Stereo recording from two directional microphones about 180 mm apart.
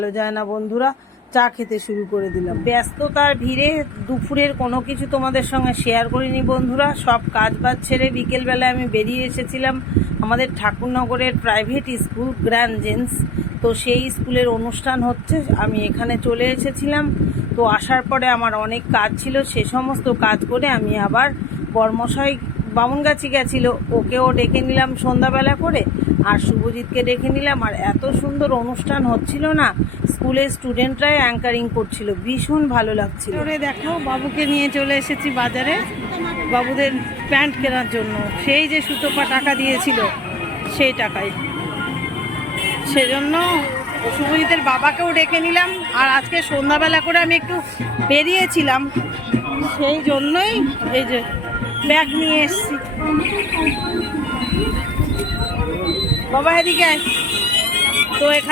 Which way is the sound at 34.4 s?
Centre (ahead or behind).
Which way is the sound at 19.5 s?
10° left (ahead or behind).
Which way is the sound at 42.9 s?
Centre (ahead or behind).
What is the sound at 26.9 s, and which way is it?
Speech, 10° left (ahead or behind).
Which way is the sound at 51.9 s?
5° left (ahead or behind).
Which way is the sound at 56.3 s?
5° left (ahead or behind).